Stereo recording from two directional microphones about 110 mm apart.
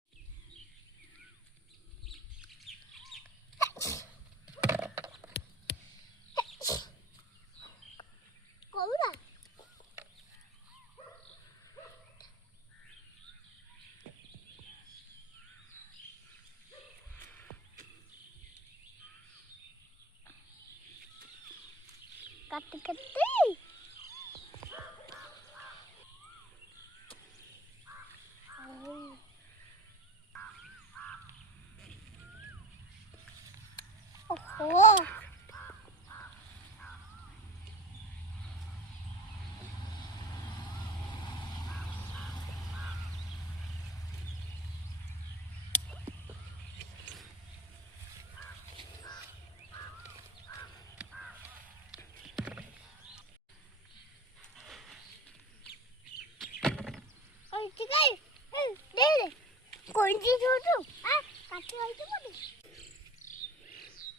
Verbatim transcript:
Kati kati. Oh. Oh. Kunci dulu, ah, kaki aja boleh.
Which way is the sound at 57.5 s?
55° left (ahead or behind).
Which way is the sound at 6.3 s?
35° left (ahead or behind).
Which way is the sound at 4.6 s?
15° right (ahead or behind).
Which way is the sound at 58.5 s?
40° left (ahead or behind).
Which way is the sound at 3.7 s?
25° left (ahead or behind).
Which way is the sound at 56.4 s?
5° left (ahead or behind).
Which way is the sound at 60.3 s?
30° left (ahead or behind).